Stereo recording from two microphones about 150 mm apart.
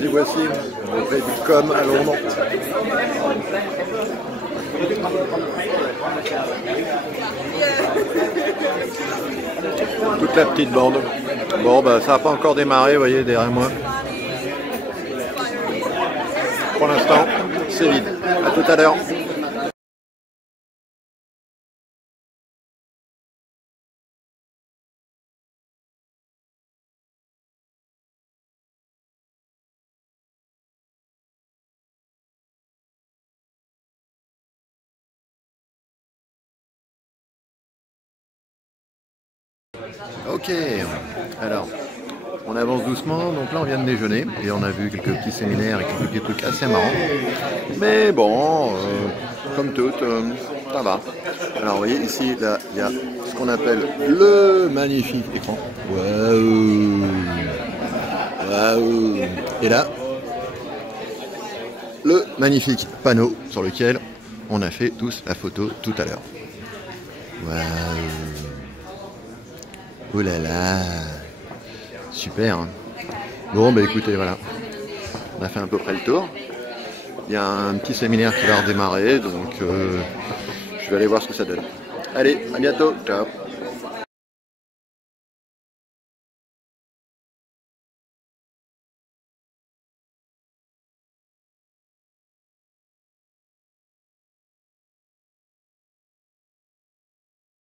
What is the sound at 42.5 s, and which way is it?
Speech, 10° right (ahead or behind).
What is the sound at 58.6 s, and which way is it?
A man's voice, 45° right (ahead or behind).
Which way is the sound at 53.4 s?
30° right (ahead or behind).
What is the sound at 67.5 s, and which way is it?
A man's voice, 30° right (ahead or behind).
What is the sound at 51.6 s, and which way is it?
Speech, 15° right (ahead or behind).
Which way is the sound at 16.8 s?
5° right (ahead or behind).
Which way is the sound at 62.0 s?
35° right (ahead or behind).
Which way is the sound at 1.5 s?
15° right (ahead or behind).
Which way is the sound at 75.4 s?
10° right (ahead or behind).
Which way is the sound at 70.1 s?
35° right (ahead or behind).